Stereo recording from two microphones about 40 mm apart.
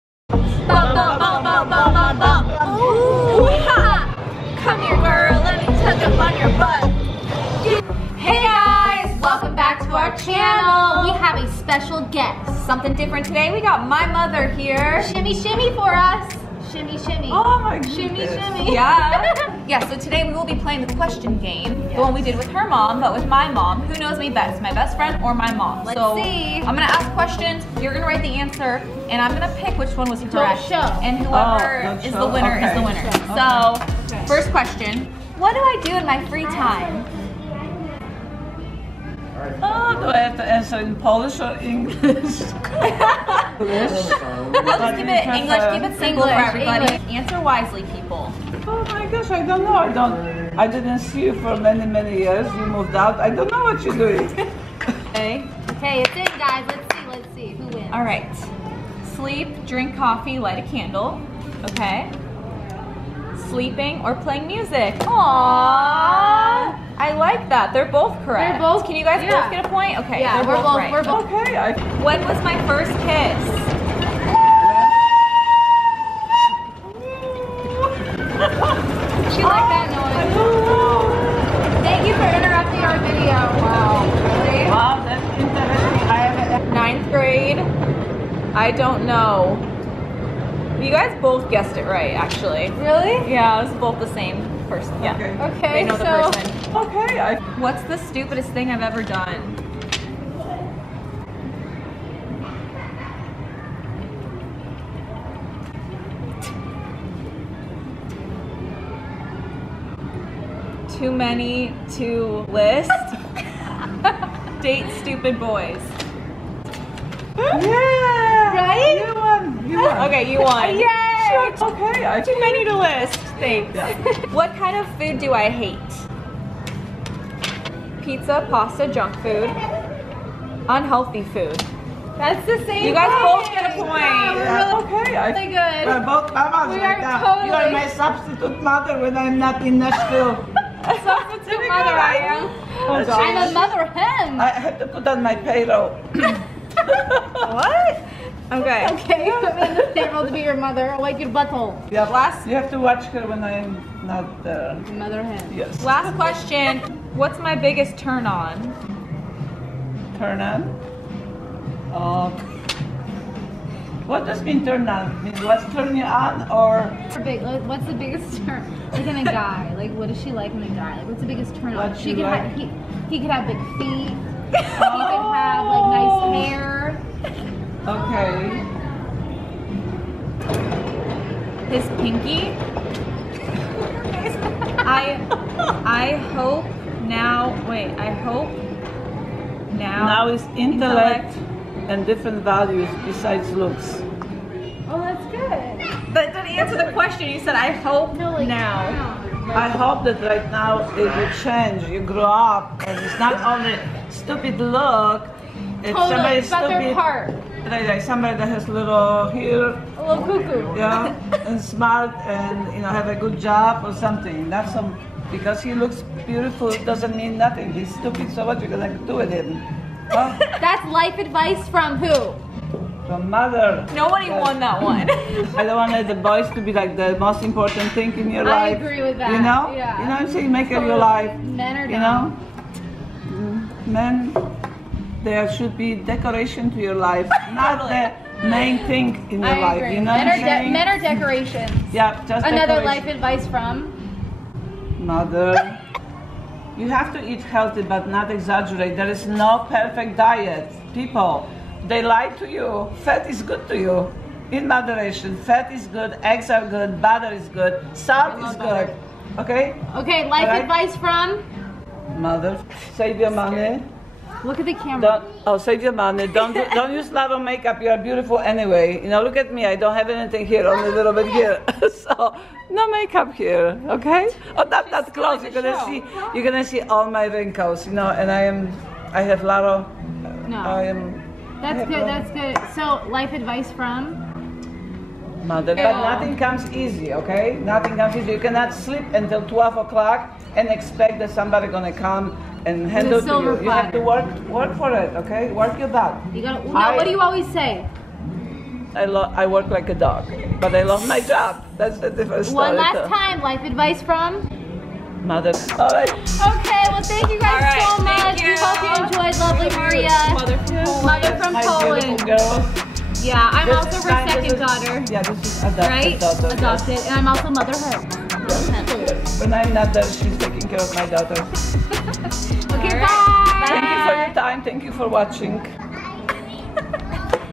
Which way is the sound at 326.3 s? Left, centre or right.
Centre.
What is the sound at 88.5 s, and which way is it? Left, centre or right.
A woman's voice, centre.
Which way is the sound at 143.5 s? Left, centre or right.
Centre.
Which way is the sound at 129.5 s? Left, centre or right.
Centre.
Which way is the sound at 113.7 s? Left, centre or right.
Centre.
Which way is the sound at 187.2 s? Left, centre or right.
Centre.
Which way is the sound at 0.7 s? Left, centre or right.
Centre.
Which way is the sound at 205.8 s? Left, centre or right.
Centre.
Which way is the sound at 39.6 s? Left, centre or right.
Centre.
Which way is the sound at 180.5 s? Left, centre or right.
Left.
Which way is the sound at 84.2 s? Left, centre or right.
Right.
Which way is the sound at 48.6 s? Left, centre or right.
Centre.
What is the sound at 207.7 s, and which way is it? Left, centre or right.
A man's voice, centre.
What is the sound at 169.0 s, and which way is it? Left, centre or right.
Speech, centre.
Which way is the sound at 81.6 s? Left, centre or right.
Centre.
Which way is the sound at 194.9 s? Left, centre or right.
Centre.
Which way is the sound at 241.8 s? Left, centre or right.
Centre.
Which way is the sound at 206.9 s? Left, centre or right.
Centre.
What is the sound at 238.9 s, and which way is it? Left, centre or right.
A woman's voice, centre.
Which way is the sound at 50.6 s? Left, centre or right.
Centre.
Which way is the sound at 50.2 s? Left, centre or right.
Centre.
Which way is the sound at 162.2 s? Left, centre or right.
Centre.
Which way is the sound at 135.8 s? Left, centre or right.
Centre.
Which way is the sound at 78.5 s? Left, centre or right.
Centre.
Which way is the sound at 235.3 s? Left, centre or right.
Centre.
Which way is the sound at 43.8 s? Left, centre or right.
Centre.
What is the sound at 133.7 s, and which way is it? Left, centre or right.
Speech, centre.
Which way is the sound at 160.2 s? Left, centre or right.
Centre.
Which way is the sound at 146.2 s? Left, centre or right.
Centre.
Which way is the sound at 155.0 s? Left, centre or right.
Centre.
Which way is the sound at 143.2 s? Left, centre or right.
Centre.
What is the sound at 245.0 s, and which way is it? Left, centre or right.
A woman's voice, centre.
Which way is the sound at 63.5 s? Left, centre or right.
Centre.